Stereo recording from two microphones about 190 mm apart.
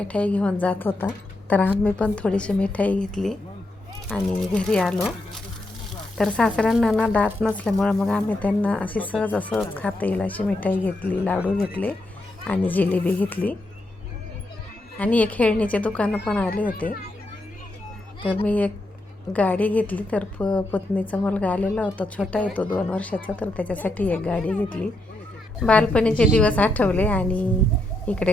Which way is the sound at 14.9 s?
10° left (ahead or behind).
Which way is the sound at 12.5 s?
10° left (ahead or behind).